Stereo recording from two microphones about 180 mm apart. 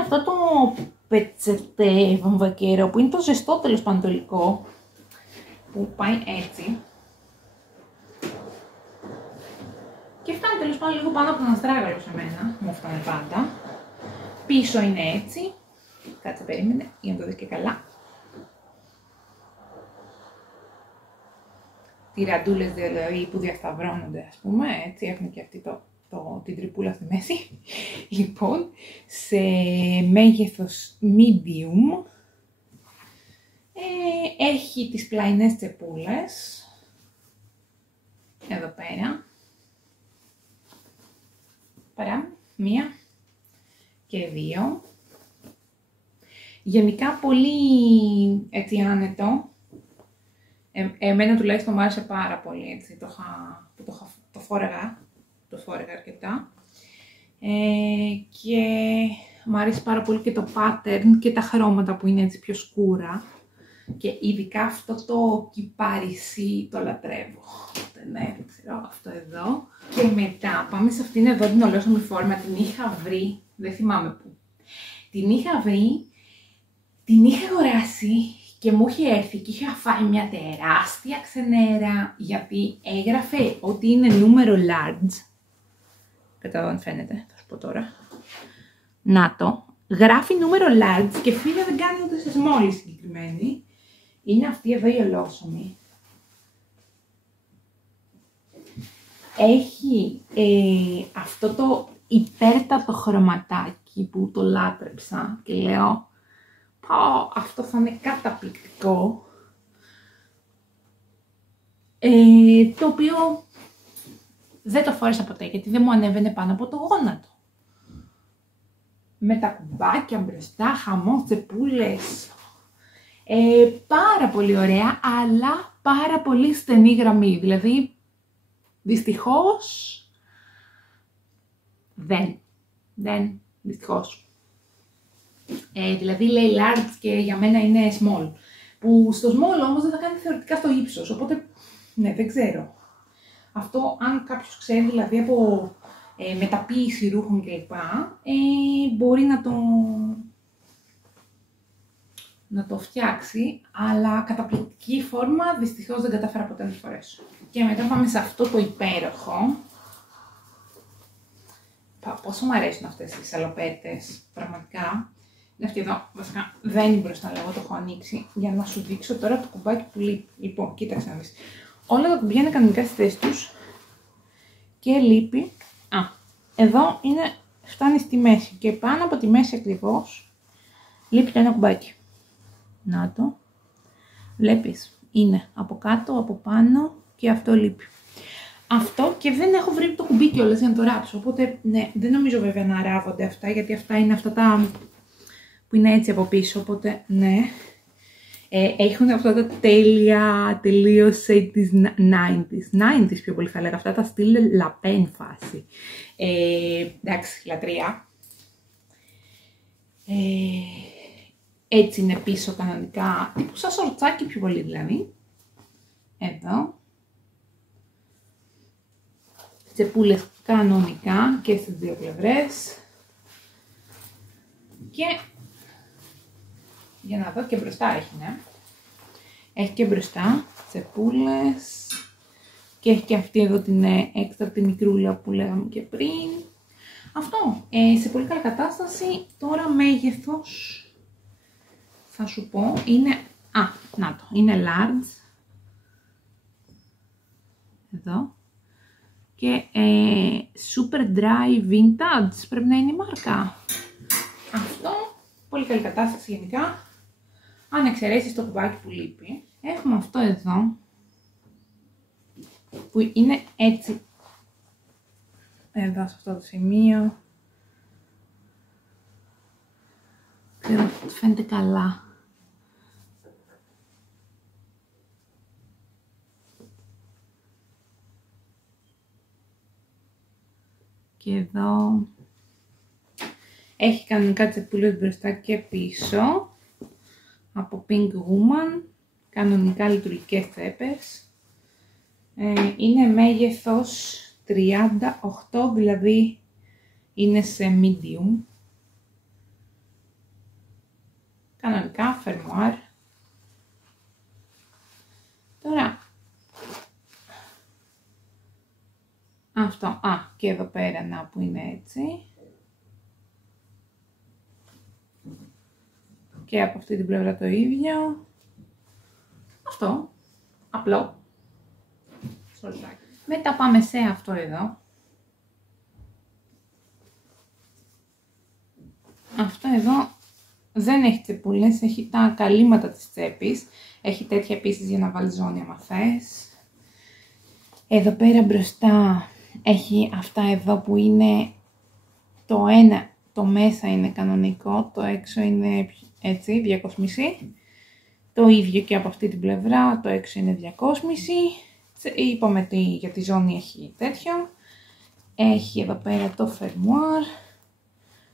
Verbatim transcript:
Αυτό το πετσετέ βαμβακέρο που είναι το ζεστό τέλος πάντων το υλικό, που πάει έτσι και φτάνει τέλος πάντων λίγο πάνω από τον αστράγαλο σε μένα, μου φτάνει πάντα. Πίσω είναι έτσι, κάτσε περίμενε για να το δεις και καλά. Τυραντούλες δηλαδή που διασταυρώνονται, ας πούμε, έτσι έχουν και αυτή το, το, την τρυπούλα στη μέση. Λοιπόν, σε μέγεθος medium, ε, έχει τις πλαϊνές τσεπούλες, εδώ πέρα, παρά, μία και δύο. Γενικά πολύ έτσι άνετο. Ε, εμένα τουλάχιστον μου άρεσε πάρα πολύ, έτσι, το, χα, το, το, το φόρεγα, το φόρεγα αρκετά. Ε, και μου αρέσει πάρα πολύ και το pattern και τα χρώματα που είναι έτσι πιο σκούρα. Και ειδικά αυτό το κυπάρισι το λατρεύω. Ναι, ξέρω, αυτό εδώ. Και μετά πάμε σε αυτήν εδώ την ολόσωμη φόρμα, την είχα βρει, δεν θυμάμαι πού. Την είχα βρει, την είχα αγοράσει και μου είχε έρθει και είχα φάει μια τεράστια ξενέρα, γιατί έγραφε ότι είναι νούμερο large. Κατά φαίνεται, θα σου πω τώρα. Να το. Γράφει νούμερο large και φίλε δεν κάνει ούτε σε small συγκεκριμένη. Είναι αυτή εδώ η ολόσωμη. Έχει ε, αυτό το υπέρτατο χρωματάκι που το λάτρεψα και λέω πω, αυτό θα είναι καταπληκτικό. Ε, το οποίο δεν το φόρεσα ποτέ γιατί δεν μου ανέβαινε πάνω από το γόνατο. Με τα κουμπάκια μπροστά, χαμό, τσεπούλες. Ε, πάρα πολύ ωραία, αλλά πάρα πολύ στενή γραμμή. Δηλαδή, δυστυχώς, δεν. Δεν, δυστυχώς. Ε, δηλαδή λέει large και για μένα είναι small. Που στο small όμως δεν θα κάνει θεωρητικά στο ύψος, οπότε, ναι, δεν ξέρω. Αυτό, αν κάποιος ξέρει, δηλαδή από ε, μεταποίηση ρούχων κλπ, ε, μπορεί να το, να το φτιάξει, αλλά καταπληκτική φόρμα, δυστυχώς δεν κατάφερα ποτέ να το φορέσω. Και μετά πάμε σε αυτό το υπέροχο. Πόσο μου αρέσουν αυτές τις σαλοπέτες, πραγματικά. Είναι αυτή εδώ, βασικά δεν είναι μπροστά, λέγω, το έχω ανοίξει, για να σου δείξω τώρα το κουμπάκι που λείπει. Λοιπόν, κοίταξε να δεις. Όλα τα κουμπιά είναι κανονικά στη θέση τους και λείπει. Α, εδώ είναι, φτάνει στη μέση και πάνω από τη μέση ακριβώς λείπει το ένα κουμπάκι. Να το. Βλέπεις, είναι από κάτω, από πάνω και αυτό λείπει. Αυτό και δεν έχω βρει το κουμπί κιόλας για να το ράψω, οπότε ναι, δεν νομίζω βέβαια να ράβονται αυτά, γιατί αυτά είναι αυτά τα που είναι έτσι από πίσω, οπότε ναι. Ε, έχουν αυτά τα τέλεια, τελείως της ενενήντα, ενενήντα πιο πολύ θα λέγα, αυτά τα στυλ λαπέν φάση. Ε, εντάξει, λατρεία. Ε, έτσι είναι πίσω κανονικά, τύπου σαν σορτσάκι πιο πολύ δηλαδή. Εδώ. Τσεπούλες κανονικά και στις δύο πλευρές. Και για να δω και μπροστά έχει, ναι. Έχει και μπροστά τσεπούλες. Και έχει και αυτή εδώ την έξτρα τη μικρούλα που λέγαμε και πριν. Αυτό, ε, σε πολύ καλή κατάσταση. Τώρα μέγεθος, θα σου πω, είναι, α, να το, είναι large. Εδώ. Και ε, super dry vintage, πρέπει να είναι η μάρκα. Αυτό, πολύ καλή κατάσταση γενικά. Αν εξαιρέσεις το κουμπάκι που λείπει, έχουμε αυτό εδώ, που είναι έτσι, εδώ σε αυτό το σημείο. Ξέρω, φαίνεται καλά. Και εδώ έχει κανονικά τσεπούλες μπροστά και πίσω από Pink Woman, κανονικά λειτουργικές τσέπες. Ε, είναι μέγεθος τριάντα οκτώ, δηλαδή είναι σε medium. Κανονικά φερμουάρ. Τώρα αυτό, α, και εδώ πέρα να που είναι έτσι. Και από αυτή την πλευρά το ίδιο. Αυτό, απλό. Μετά πάμε σε αυτό εδώ. Αυτό εδώ δεν έχει τσεπούλες, έχει τα καλύματα της τσέπης. Έχει τέτοια επίσης για να βάλει ζώνη άμα θες. Εδώ πέρα μπροστά έχει αυτά εδώ που είναι το ένα, το μέσα είναι κανονικό, το έξω είναι έτσι, διακόσμηση. Το ίδιο και από αυτή την πλευρά, το έξω είναι διακόσμηση. Είπαμε ότι για τη ζώνη έχει τέτοιο. Έχει εδώ πέρα το φερμουάρ.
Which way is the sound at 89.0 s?
5° left (ahead or behind).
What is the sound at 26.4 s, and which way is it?
Speech, 10° left (ahead or behind).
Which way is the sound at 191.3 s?
Centre (ahead or behind).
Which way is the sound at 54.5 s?
Centre (ahead or behind).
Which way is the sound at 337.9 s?
5° left (ahead or behind).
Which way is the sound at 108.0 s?
Centre (ahead or behind).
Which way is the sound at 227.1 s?
Centre (ahead or behind).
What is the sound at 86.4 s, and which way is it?
A woman's voice, 5° right (ahead or behind).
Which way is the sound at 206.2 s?
Centre (ahead or behind).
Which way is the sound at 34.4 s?
Centre (ahead or behind).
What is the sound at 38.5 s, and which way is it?
A woman's voice, centre (ahead or behind).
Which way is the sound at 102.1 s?
10° left (ahead or behind).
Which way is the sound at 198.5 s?
5° left (ahead or behind).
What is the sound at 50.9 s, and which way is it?
Speech, centre (ahead or behind).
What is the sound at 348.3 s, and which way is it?
Speech, 5° left (ahead or behind).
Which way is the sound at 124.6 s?
10° left (ahead or behind).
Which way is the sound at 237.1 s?
Centre (ahead or behind).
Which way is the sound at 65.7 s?
Centre (ahead or behind).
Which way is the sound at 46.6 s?
10° left (ahead or behind).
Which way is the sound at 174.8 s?
Centre (ahead or behind).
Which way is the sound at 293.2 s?
Centre (ahead or behind).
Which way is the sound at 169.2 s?
Centre (ahead or behind).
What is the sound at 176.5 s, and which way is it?
Speech, 5° left (ahead or behind).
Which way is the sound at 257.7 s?
Centre (ahead or behind).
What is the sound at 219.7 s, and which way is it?
Speech, 5° left (ahead or behind).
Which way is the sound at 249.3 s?
10° left (ahead or behind).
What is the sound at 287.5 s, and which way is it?
Speech, 10° left (ahead or behind).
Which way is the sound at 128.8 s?
15° left (ahead or behind).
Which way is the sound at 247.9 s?
10° left (ahead or behind).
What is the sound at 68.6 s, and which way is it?
Speech, 5° right (ahead or behind).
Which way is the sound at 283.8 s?
5° left (ahead or behind).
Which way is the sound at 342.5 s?
Centre (ahead or behind).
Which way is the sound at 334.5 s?
Centre (ahead or behind).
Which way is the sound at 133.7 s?
10° left (ahead or behind).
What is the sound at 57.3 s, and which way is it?
Speech, centre (ahead or behind).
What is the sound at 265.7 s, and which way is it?
Speech, 10° left (ahead or behind).